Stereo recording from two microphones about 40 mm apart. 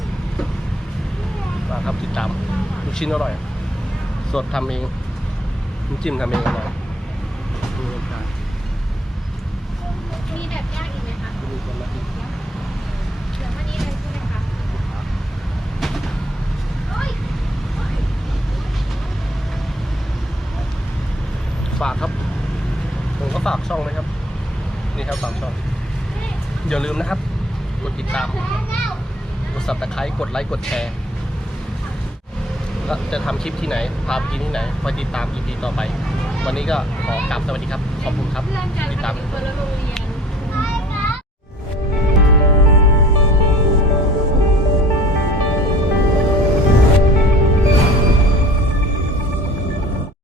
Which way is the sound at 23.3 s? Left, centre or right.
Centre.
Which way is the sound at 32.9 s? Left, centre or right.
Centre.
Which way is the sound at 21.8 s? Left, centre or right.
Centre.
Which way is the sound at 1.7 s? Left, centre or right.
Centre.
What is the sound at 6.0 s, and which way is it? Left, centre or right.
Speech, centre.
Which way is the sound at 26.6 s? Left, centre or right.
Centre.